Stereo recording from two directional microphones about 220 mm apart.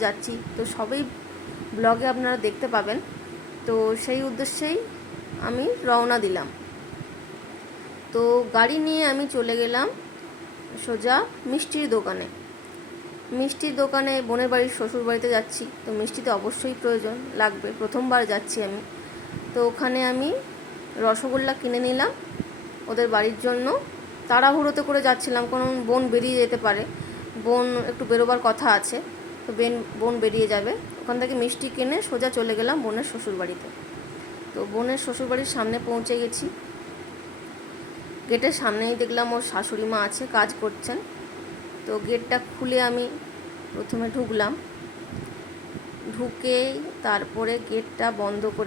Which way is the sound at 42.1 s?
15° left (ahead or behind).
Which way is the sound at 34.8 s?
15° left (ahead or behind).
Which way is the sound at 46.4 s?
15° left (ahead or behind).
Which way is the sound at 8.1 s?
15° left (ahead or behind).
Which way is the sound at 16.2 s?
15° left (ahead or behind).